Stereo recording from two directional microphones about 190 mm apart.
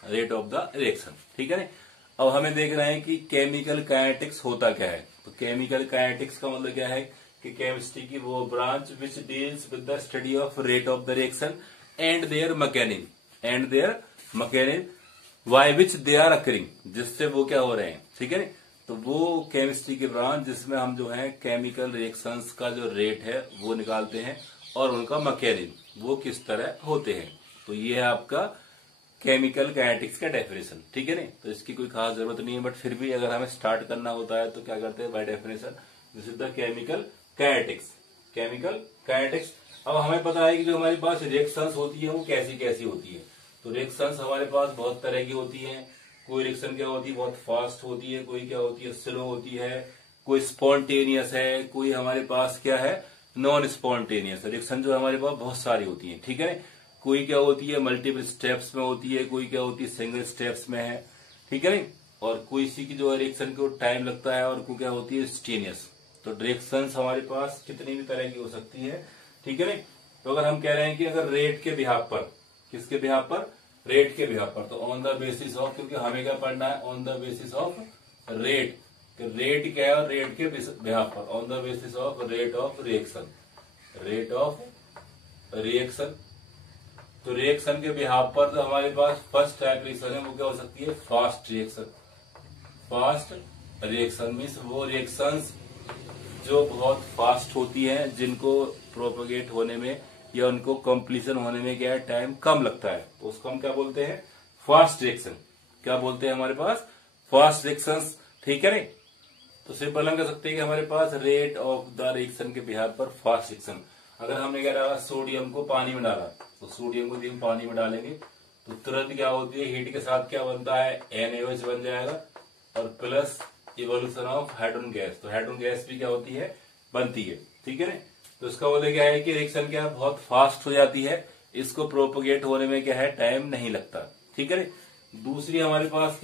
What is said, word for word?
Rate of the reaction, ठीक है ना। अब हमें देख रहे हैं कि केमिकल काइनेटिक्स होता क्या है। तो केमिकल काइनेटिक्स का मतलब क्या है कि केमिस्ट्री की वो branch which deals with the study of rate of the reaction and there mechanism and there mechanism by which they are occurring, जिससे वो क्या हो रहे हैं, ठीक है। तो वो केमिस्ट्री की ब्रांच जिसमें हम जो है केमिकल रिएक्शंस का जो रेट है वो निकालते हैं और उनका मैकेनिज्म वो किस तरह होते हैं। तो ये है आपका केमिकल काइनेटिक्स का डेफिनेशन, ठीक है ना। तो इसकी कोई खास जरूरत नहीं है, बट फिर भी अगर हमें स्टार्ट करना होता है तो क्या करते हैं, by definition this is the chemical kinetics. Chemical kinetics. अब हमें पता है कि जो हमारे पास रिएक्शंस होती है वो कैसी कैसी होती है। तो रिएक्शंस हमारे पास बहुत तरह की होती है। कोई रिएक्शन क्या होती है, बहुत फास्ट होती है, कोई क्या होती है, स्लो होती है, कोई स्पॉन्टेनियस है, कोई हमारे पास क्या है, नॉन स्पॉन्टेनियस। रिएक्शन जो हमारे पास बहुत सारी होती है, ठीक है। कोई क्या होती है मल्टीपल स्टेप्स में होती है, कोई क्या होती है सिंगल स्टेप्स में है, ठीक है। और कोई सी की जो रिएक्शन को टाइम लगता है और को क्या होती है इंस्टेंटेनियस। तो रिएक्शंस हमारे पास कितनी भी तरह की हो सकती है, ठीक है ना। तो अगर हम कह रहे हैं कि अगर रेट के बिहाफ पर, किसके बिहाफ पर, रेट के बिहाफ पर, तो ऑन द बेसिस ऑफ, क्योंकि हमें क्या पढ़ना है, on the basis of rate. Rate क्या है, और रेट के बिहाफ पर, on the basis of rate of reaction, rate of reaction. तो रिएक्शन के बिहाफ पर तो हमारे पास फर्स्ट टाइप रिएक्शन है वो क्या हो सकती है, fast reaction. Fast reaction means वो रिएक्शंस जो बहुत फास्ट होती है, जिनको प्रोपोगेट होने में या उनको कंप्लीशन होने में क्या है, टाइम कम लगता है, तो उसको हम क्या बोलते हैं, फास्ट रिएक्शन। क्या बोलते हैं हमारे पास, फास्ट रिएक्शंस, ठीक है। तो सिंपल हम कह सकते हैं कि हमारे पास रेट ऑफ द रिएक्शन के बिहाफ पर फास्ट रिएक्शन। अगर हमने क्या डाला, सोडियम को पानी में डाला, तो सोडियम को हम पानी में डालेंगे तो तुरंत क्या होती है, हीट के साथ क्या बनता है, एन ए ओ एच बन जाएगा और plus evolution of hydrogen gas. तो हाइड्रोजन गैस भी क्या होती है, बनती है, ठीक है ना। तो इसका मतलब क्या है कि रिएक्शन क्या बहुत फास्ट हो जाती है, इसको प्रोपोगेट होने में क्या है, टाइम नहीं लगता, ठीक है। दूसरी हमारे पास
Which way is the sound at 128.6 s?
Centre (ahead or behind).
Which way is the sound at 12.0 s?
Centre (ahead or behind).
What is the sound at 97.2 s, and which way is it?
Speech, 15° left (ahead or behind).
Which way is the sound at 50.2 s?
Centre (ahead or behind).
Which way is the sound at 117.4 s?
10° left (ahead or behind).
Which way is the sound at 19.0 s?
15° left (ahead or behind).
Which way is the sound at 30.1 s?
Centre (ahead or behind).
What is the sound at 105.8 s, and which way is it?
Speech, 10° left (ahead or behind).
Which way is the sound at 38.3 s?
Centre (ahead or behind).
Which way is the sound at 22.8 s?
5° right (ahead or behind).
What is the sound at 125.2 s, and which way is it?
Speech, centre (ahead or behind).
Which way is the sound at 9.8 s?
15° left (ahead or behind).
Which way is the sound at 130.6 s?
15° left (ahead or behind).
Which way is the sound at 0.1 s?
Centre (ahead or behind).